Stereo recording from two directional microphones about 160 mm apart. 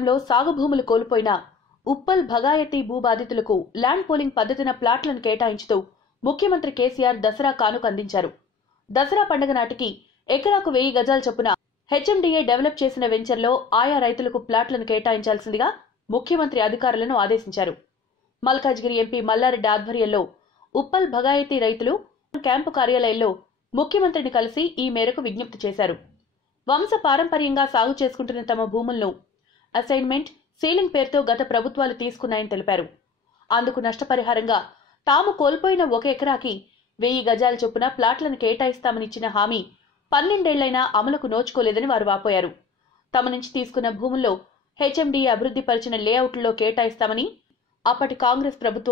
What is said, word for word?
లో సాగు భూములు కోల్పోయిన ఉప్పల్ భగాయతి భూ బాధితులకు ల్యాండ్ పోలింగ్ పద్ధతిన ప్లాట్లను కేటాయించుతూ ముఖ్యమంత్రి కేసీఆర్ దసరా కానుక అందించారు. దసరా పండుగ నాటికి ఎకరాకు వెయ్యి గజాల చొప్పున హెచ్ఎండిఏ డెవలప్ చేసిన వెంచర్లో ఆయా రైతులకు ప్లాట్లను కేటాయించాల్సిందిగా ముఖ్యమంత్రి అధికారులను ఆదేశించారు. మల్కాజ్గిరి ఎంపీ మల్లారెడ్డి ఆధ్వర్యంలో ఉప్పల్ భగాయతి రైతులు క్యాంపు కార్యాలయంలో ముఖ్యమంత్రిని కలిసి ఈ మేరకు విజ్ఞప్తి చేశారు. వంశ పారంపర్యంగా సాగు చేసుకుంటున్న తమ భూములను అసైన్మెంట్, సీలింగ్ పేరుతో గత ప్రభుత్వాలు తీసుకున్నాయని తెలిపారు. అందుకు నష్టపరిహారంగా తాము కోల్పోయిన ఒక ఎకరాకి వెయ్యి గజాల చొప్పున ప్లాట్లను కేటాయిస్తామని ఇచ్చిన హామీ పన్నెండేళ్లైనా అమలుకు నోచుకోలేదని వారు వాపోయారు. తమ నుంచి తీసుకున్న భూముల్లో హెచ్ఎండిఏ అభివృద్ధి పరిచిన లేఅవుట్లో కేటాయిస్తామని అప్పటి కాంగ్రెస్ ప్రభుత్వం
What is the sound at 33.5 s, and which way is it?
A woman's voice, 25° left (ahead or behind).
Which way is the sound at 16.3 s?
25° left (ahead or behind).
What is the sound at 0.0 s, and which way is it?
A woman's voice, 25° left (ahead or behind).